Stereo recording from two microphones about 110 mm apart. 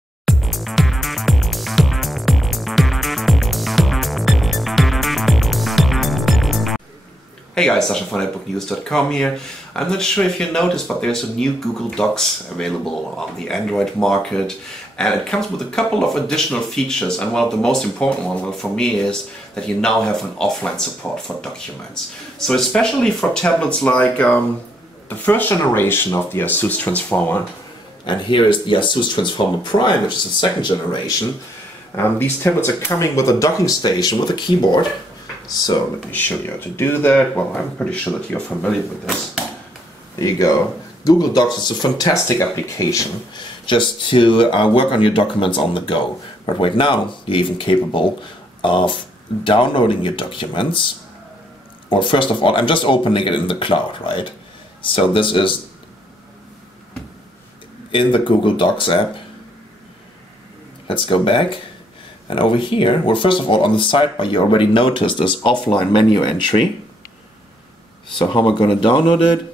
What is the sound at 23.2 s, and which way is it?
Speech, 5° left (ahead or behind).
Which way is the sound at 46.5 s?
50° left (ahead or behind).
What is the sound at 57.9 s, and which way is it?
Speech, 50° left (ahead or behind).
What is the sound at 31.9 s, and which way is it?
Speech, 25° left (ahead or behind).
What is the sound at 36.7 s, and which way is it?
Speech, 20° left (ahead or behind).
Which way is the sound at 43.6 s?
50° left (ahead or behind).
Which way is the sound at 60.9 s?
50° left (ahead or behind).